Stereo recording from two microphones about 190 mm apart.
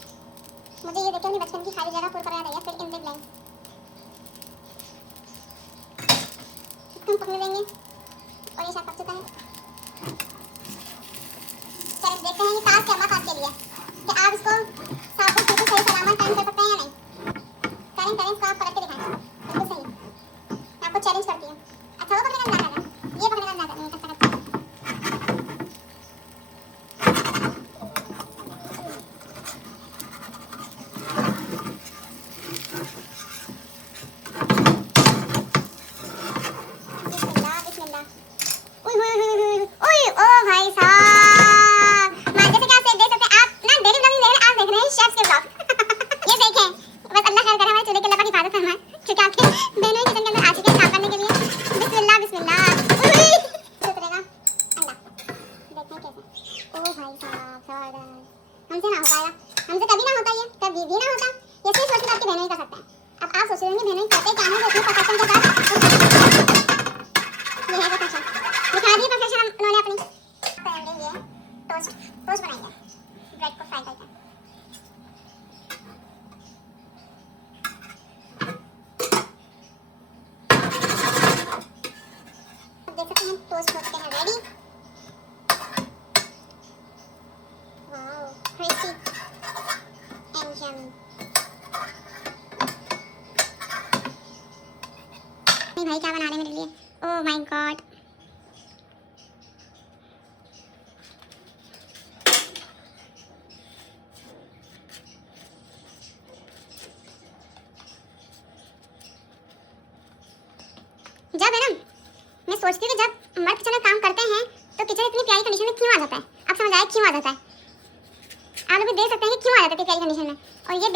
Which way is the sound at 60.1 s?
15° right (ahead or behind).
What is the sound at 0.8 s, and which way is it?
Speech, 5° left (ahead or behind).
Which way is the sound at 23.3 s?
5° left (ahead or behind).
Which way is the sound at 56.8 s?
5° left (ahead or behind).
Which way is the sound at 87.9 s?
35° right (ahead or behind).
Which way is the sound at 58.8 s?
5° left (ahead or behind).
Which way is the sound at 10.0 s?
5° left (ahead or behind).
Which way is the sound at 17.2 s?
5° left (ahead or behind).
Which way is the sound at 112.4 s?
5° left (ahead or behind).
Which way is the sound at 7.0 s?
5° left (ahead or behind).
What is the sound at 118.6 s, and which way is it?
Speech, centre (ahead or behind).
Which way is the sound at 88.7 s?
5° left (ahead or behind).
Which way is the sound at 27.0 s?
5° left (ahead or behind).